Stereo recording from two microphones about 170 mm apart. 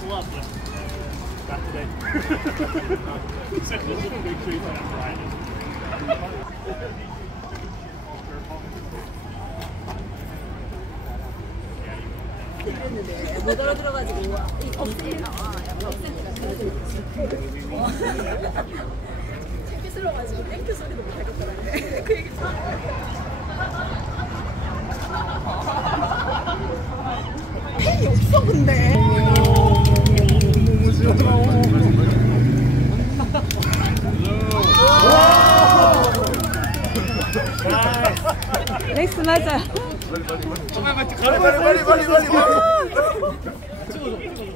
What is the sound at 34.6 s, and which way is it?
Run, 65° left (ahead or behind).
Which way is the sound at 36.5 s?
55° left (ahead or behind).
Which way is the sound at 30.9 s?
65° left (ahead or behind).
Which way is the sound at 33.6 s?
35° left (ahead or behind).